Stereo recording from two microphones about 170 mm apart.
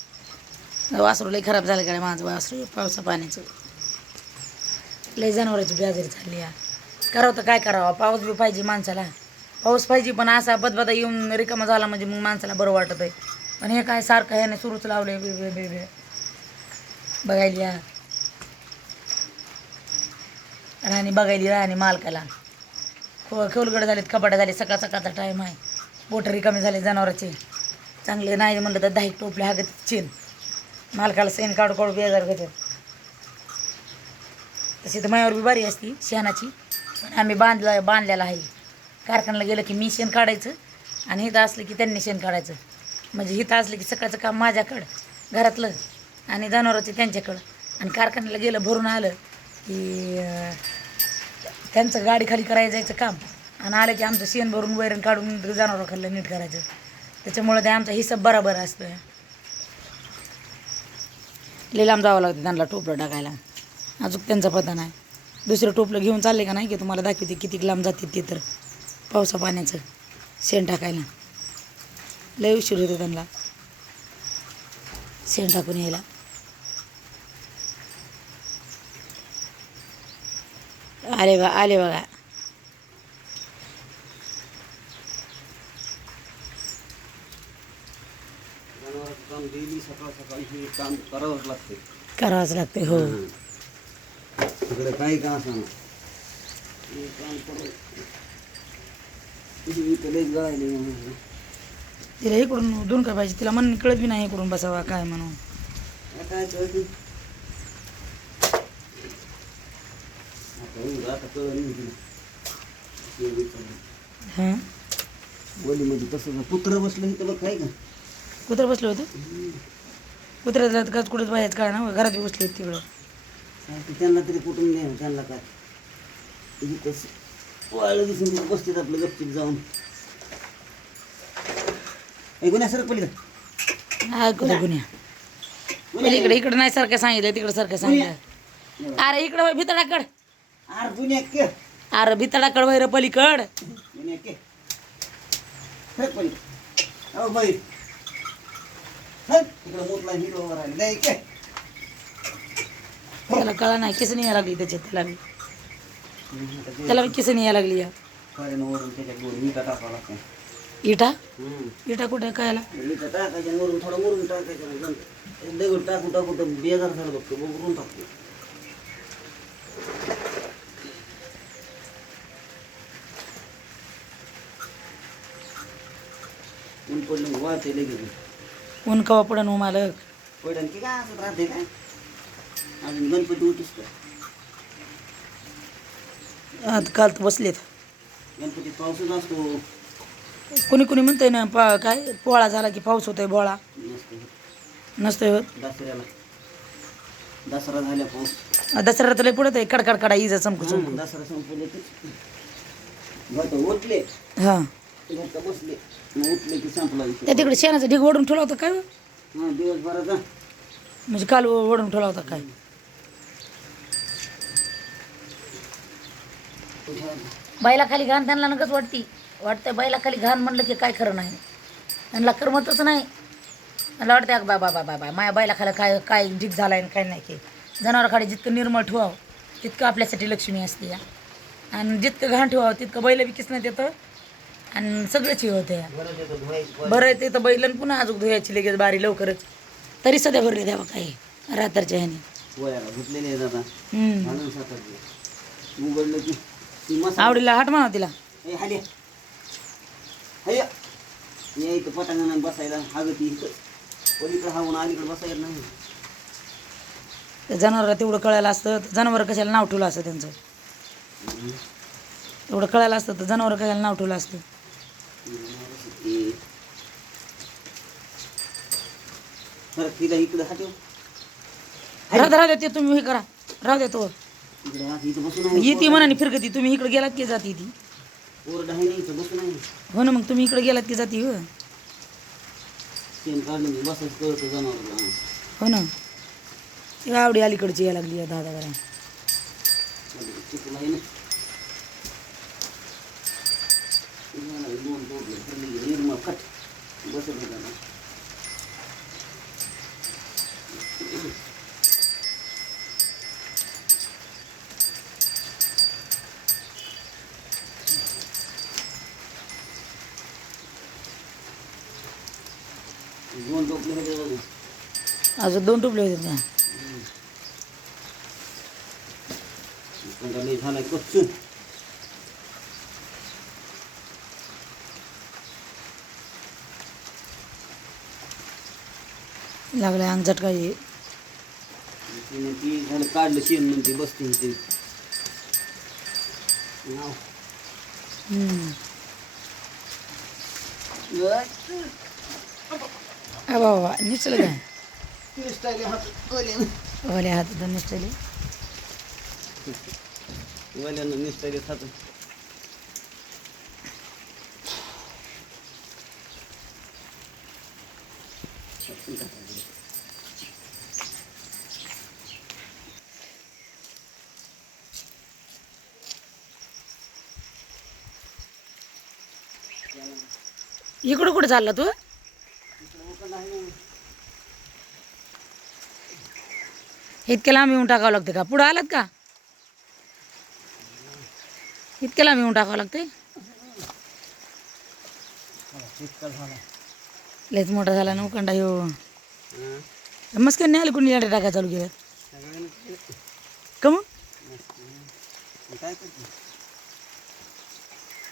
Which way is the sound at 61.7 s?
Centre (ahead or behind).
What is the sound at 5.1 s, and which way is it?
A man's voice, 5° left (ahead or behind).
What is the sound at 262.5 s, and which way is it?
Speech, centre (ahead or behind).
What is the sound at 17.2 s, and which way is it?
Speech, centre (ahead or behind).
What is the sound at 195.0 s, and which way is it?
Speech, centre (ahead or behind).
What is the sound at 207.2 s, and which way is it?
Speech, 5° right (ahead or behind).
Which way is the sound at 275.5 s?
Centre (ahead or behind).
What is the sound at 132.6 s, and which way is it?
Speech, 40° left (ahead or behind).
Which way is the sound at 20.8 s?
Centre (ahead or behind).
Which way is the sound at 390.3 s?
5° left (ahead or behind).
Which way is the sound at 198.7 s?
Centre (ahead or behind).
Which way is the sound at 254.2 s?
5° right (ahead or behind).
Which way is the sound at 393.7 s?
Centre (ahead or behind).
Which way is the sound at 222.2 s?
10° left (ahead or behind).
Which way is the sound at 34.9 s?
10° left (ahead or behind).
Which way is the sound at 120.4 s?
5° left (ahead or behind).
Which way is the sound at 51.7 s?
15° left (ahead or behind).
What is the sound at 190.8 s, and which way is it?
Speech, 5° left (ahead or behind).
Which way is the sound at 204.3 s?
5° right (ahead or behind).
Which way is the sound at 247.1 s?
5° left (ahead or behind).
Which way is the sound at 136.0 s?
Centre (ahead or behind).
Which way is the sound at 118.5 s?
Centre (ahead or behind).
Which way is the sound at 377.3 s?
Centre (ahead or behind).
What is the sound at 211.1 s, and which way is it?
Speech, 5° right (ahead or behind).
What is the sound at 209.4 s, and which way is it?
Speech, 15° right (ahead or behind).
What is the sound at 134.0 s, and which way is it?
Speech, centre (ahead or behind).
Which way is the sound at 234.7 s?
10° left (ahead or behind).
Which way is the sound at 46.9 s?
10° left (ahead or behind).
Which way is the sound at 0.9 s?
Centre (ahead or behind).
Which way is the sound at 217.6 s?
10° left (ahead or behind).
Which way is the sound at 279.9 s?
Centre (ahead or behind).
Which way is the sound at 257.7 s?
Centre (ahead or behind).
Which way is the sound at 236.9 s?
10° left (ahead or behind).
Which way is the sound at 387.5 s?
10° right (ahead or behind).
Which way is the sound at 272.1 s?
5° left (ahead or behind).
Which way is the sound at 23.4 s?
Centre (ahead or behind).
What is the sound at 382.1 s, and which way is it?
Speech, 5° left (ahead or behind).